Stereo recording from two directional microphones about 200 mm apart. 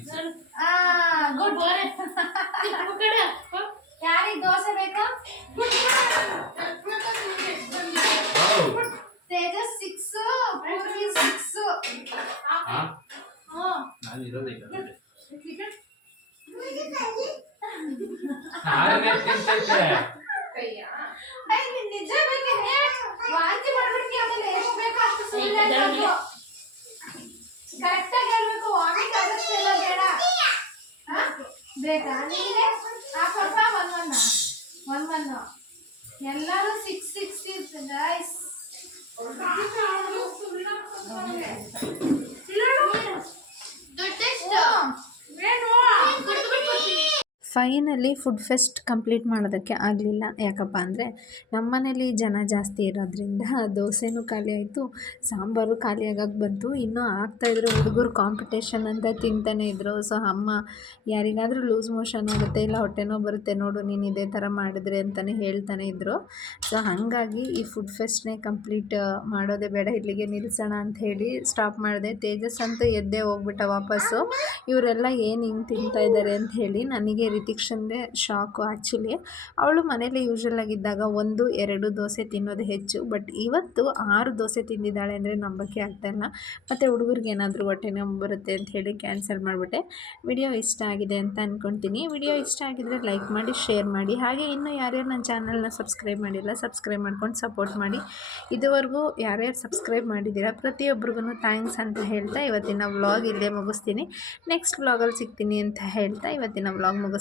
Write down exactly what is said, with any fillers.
Good ಯಾರಿಗೆ ದೋಸೆ ಬೇಕಾ? Tejas six Purvi six ನಾನು ಇರೋದೇ ನಿಜ ಬೇಕೇ ವಾಂತಿ ಮಾಡ್ಬಿಡ್ತಿ ಆಮೇಲೆ ಎಷ್ಟು ಬೇಕೋ ಅಷ್ಟು ಸುಮ್ಮನೆ ಕರೆಕ್ಟ್ ಆಗಿ ಹೇಳ್ಬೇಕು. ವಾಮಿಟ್ ಆಗುತ್ತೆ ಎಲ್ಲ ಬೇಡ. ಬೇಕಾ ನಿಮಗೆ ಆ ಪಾಪ ಒನ್ ಒನ್ ಒನ್ ಒನ್ ಎಲ್ಲರೂ ಸಿಕ್ಸ್ ಸಿಕ್ಸ್ ಇರ್ತದೆ guys. Finally food fest complete ಮಾಡೋದಕ್ಕೆ ಆಗಲಿಲ್ಲ. ಯಾಕಪ್ಪ ಅಂದರೆ ನಮ್ಮ ಮನೇಲಿ ಜನ ಜಾಸ್ತಿ ಇರೋದ್ರಿಂದ ದೋಸೆನೂ ಖಾಲಿ ಆಯಿತು, ಸಾಂಬಾರು ಖಾಲಿ ಆಗೋಕ್ಕೆ ಬಂತು. ಇನ್ನೂ ಆಗ್ತಾಯಿದ್ರು ಹುಡುಗರು ಕಾಂಪಿಟೇಷನ್ ಅಂತ ತಿಂತಾನೆ ಇದ್ದರು. ಸೊ ಅಮ್ಮ ಯಾರಿಗಾದರೂ ಲೂಸ್ ಮೋಷನ್ ಆಗುತ್ತೆ ಇಲ್ಲ ಹೊಟ್ಟೆನೋ ಬರುತ್ತೆ ನೋಡು ನೀನು ಇದೇ ಥರ ಮಾಡಿದ್ರೆ ಅಂತಲೇ ಹೇಳ್ತಾನೆ ಇದ್ದರು. ಸೊ ಹಾಗಾಗಿ ಈ ಫುಡ್ ಫೆಸ್ಟ್ನೇ ಕಂಪ್ಲೀಟ್ ಮಾಡೋದೇ ಬೇಡ, ಇಲ್ಲಿಗೆ ನಿಲ್ಲಿಸೋಣ ಅಂತ ಹೇಳಿ ಸ್ಟಾಪ್ ಮಾಡಿದೆ. ತೇಜಸ್ ಅಂತೂ ಎದ್ದೇ ಹೋಗ್ಬಿಟ್ಟ ವಾಪಸ್ಸು. ಇವರೆಲ್ಲ ಏನು ಹಿಂಗೆ ತಿಂತಾ ಇದ್ದಾರೆ ಅಂತ ಹೇಳಿ ನನಗೆ ರಿತಿಕ್ಷನ್ದೇ ಶಾಕು. ಆ್ಯಕ್ಚುಲಿ ಅವಳು ಮನೇಲಿ ಯೂಶ್ವಲಾಗಿದ್ದಾಗ ಒಂದು ಎರಡು ದೋಸೆ ತಿನ್ನೋದು ಹೆಚ್ಚು, ಬಟ್ ಇವತ್ತು ಆರು ದೋಸೆ ತಿಂದಿದ್ದಾಳೆ ಅಂದರೆ ನಂಬಕ್ಕೆ ಆಗ್ತಾಯಿಲ್ಲ. ಮತ್ತು ಹುಡುಗರಿಗೆ ಏನಾದರೂ ಹೊಟ್ಟೆ ನೋವು ಬರುತ್ತೆ ಅಂತ ಹೇಳಿ ಕ್ಯಾನ್ಸಲ್ ಮಾಡಿಬಿಟ್ಟೆ. ವಿಡಿಯೋ ಇಷ್ಟ ಆಗಿದೆ ಅಂತ ಅಂದ್ಕೊಳ್ತೀನಿ. ವಿಡಿಯೋ ಇಷ್ಟ ಆಗಿದರೆ ಲೈಕ್ ಮಾಡಿ, ಶೇರ್ ಮಾಡಿ. ಹಾಗೆ ಇನ್ನೂ ಯಾರ್ಯಾರು ನನ್ನ ಚಾನಲ್ನ ಸಬ್ಸ್ಕ್ರೈಬ್ ಮಾಡಿಲ್ಲ ಸಬ್ಸ್ಕ್ರೈಬ್ ಮಾಡ್ಕೊಂಡು ಸಪೋರ್ಟ್ ಮಾಡಿ. ಇದುವರೆಗೂ ಯಾರ್ಯಾರು ಸಬ್ಸ್ಕ್ರೈಬ್ ಮಾಡಿದ್ದೀರಾ ಪ್ರತಿಯೊಬ್ಬರಿಗೂ ಥ್ಯಾಂಕ್ಸ್ ಅಂತ ಹೇಳ್ತಾ ಇವತ್ತಿನ ವ್ಲಾಗ್ ಇಲ್ಲೇ ಮುಗಿಸ್ತೀನಿ. ನೆಕ್ಸ್ಟ್ ವ್ಲಾಗಲ್ಲಿ ಸಿಗ್ತೀನಿ ಅಂತ ಹೇಳ್ತಾ ಇವತ್ತಿನ ವ್ಲಾಗ್ ಮುಗಿಸ್ತೀನಿ.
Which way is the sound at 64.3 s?
20° left (ahead or behind).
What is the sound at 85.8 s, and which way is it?
Speech, 25° left (ahead or behind).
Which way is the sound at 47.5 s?
25° left (ahead or behind).